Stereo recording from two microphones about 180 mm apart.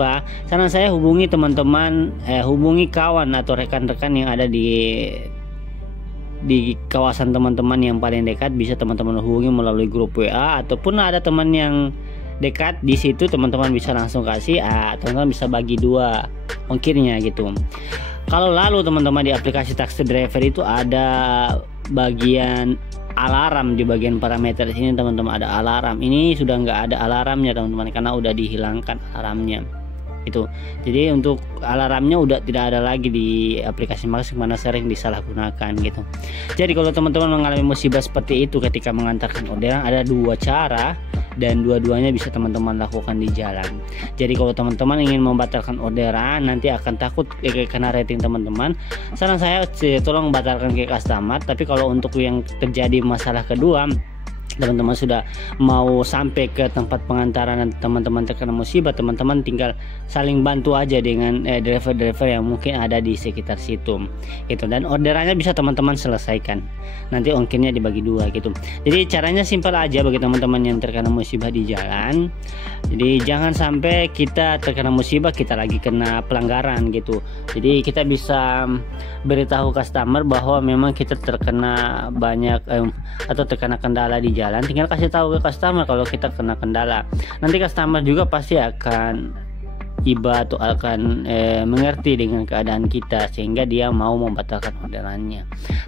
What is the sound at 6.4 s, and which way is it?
Speech, 40° left (ahead or behind).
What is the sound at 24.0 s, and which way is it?
Speech, 40° left (ahead or behind).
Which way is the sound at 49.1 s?
35° left (ahead or behind).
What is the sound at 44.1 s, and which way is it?
Speech, 40° left (ahead or behind).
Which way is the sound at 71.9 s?
40° left (ahead or behind).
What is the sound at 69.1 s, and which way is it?
Speech, 40° left (ahead or behind).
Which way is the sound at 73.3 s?
40° left (ahead or behind).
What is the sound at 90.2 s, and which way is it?
Speech, 35° left (ahead or behind).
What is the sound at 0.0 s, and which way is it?
Speech, 40° left (ahead or behind).